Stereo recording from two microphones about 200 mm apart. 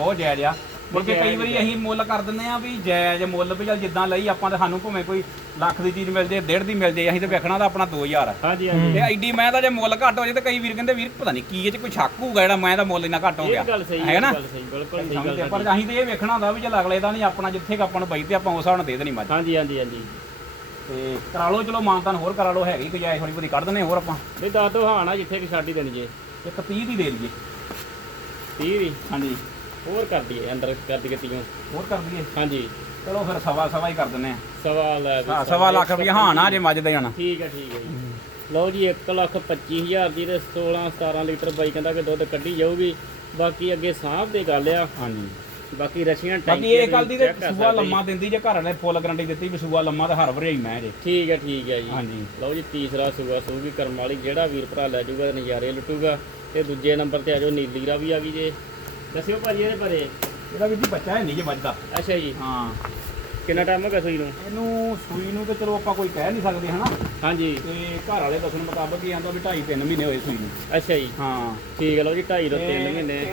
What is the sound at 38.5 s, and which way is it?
Speech, 30° right (ahead or behind).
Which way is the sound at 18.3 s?
Centre (ahead or behind).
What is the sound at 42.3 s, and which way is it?
Speech, 35° right (ahead or behind).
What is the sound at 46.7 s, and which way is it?
Speech, 35° left (ahead or behind).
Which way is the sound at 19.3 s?
35° right (ahead or behind).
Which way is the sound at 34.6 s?
35° right (ahead or behind).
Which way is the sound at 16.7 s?
Centre (ahead or behind).